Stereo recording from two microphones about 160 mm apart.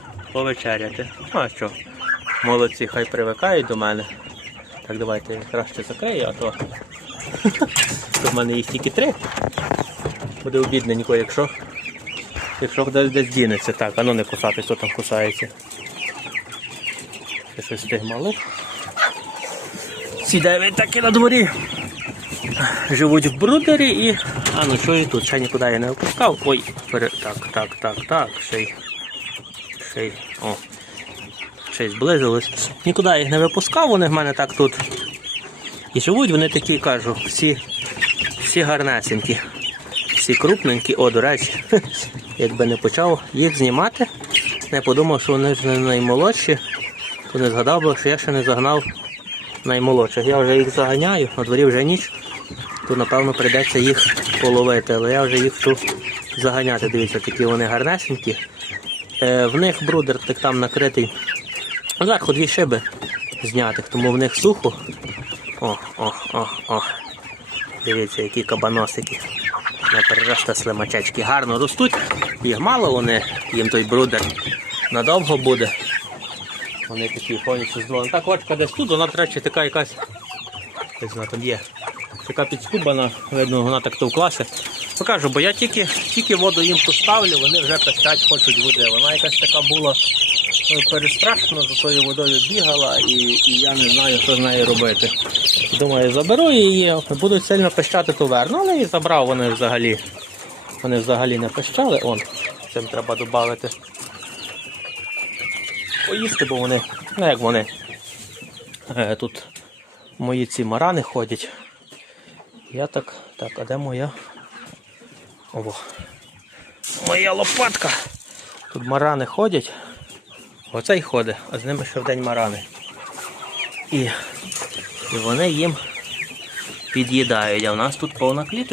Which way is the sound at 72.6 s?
20° right (ahead or behind).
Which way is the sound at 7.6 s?
30° right (ahead or behind).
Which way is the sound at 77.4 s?
30° right (ahead or behind).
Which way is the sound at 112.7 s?
30° right (ahead or behind).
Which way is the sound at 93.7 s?
30° right (ahead or behind).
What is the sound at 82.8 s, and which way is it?
Speech, 50° right (ahead or behind).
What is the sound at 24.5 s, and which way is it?
Speech, 45° right (ahead or behind).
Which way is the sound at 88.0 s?
25° right (ahead or behind).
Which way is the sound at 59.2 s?
25° right (ahead or behind).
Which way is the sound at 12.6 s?
30° right (ahead or behind).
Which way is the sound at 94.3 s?
50° right (ahead or behind).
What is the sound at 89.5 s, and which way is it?
Speech, 35° right (ahead or behind).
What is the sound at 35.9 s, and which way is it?
Speech, 35° right (ahead or behind).